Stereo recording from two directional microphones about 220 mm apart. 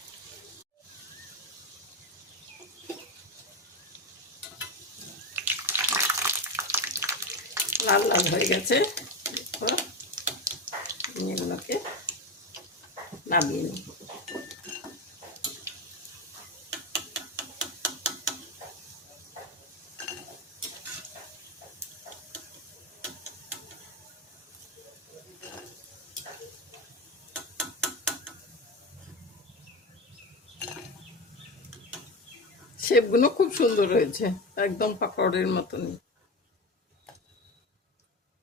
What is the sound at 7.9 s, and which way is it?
Speech, 50° left (ahead or behind).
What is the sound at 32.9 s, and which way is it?
Speech, 40° left (ahead or behind).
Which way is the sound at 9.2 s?
10° right (ahead or behind).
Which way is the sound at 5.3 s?
10° right (ahead or behind).